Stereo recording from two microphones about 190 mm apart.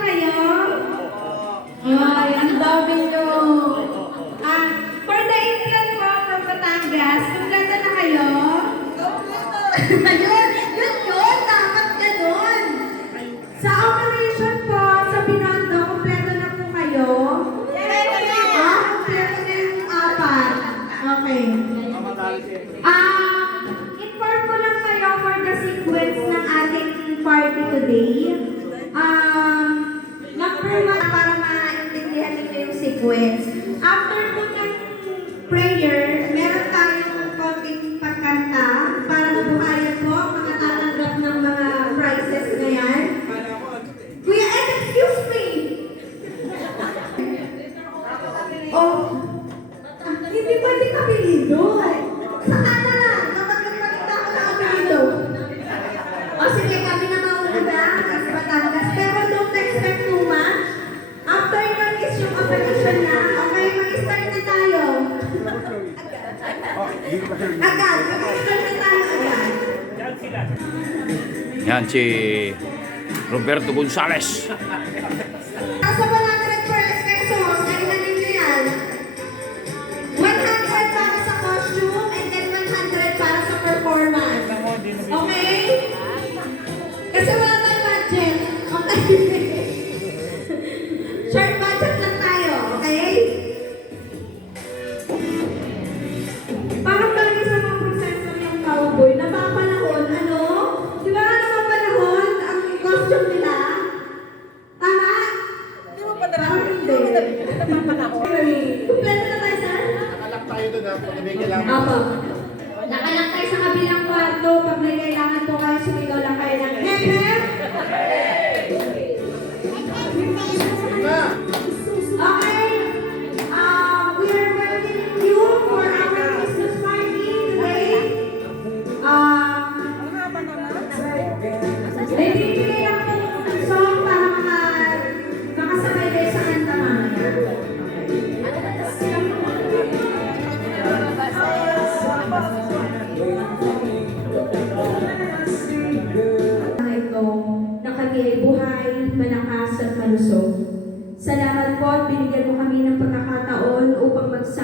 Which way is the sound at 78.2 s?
25° right (ahead or behind).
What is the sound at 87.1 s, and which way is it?
Music, 30° right (ahead or behind).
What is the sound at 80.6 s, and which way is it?
Music, 20° right (ahead or behind).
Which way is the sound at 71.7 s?
Centre (ahead or behind).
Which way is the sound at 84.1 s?
30° right (ahead or behind).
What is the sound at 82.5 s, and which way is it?
Music, 20° right (ahead or behind).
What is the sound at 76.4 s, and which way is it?
Music, 50° right (ahead or behind).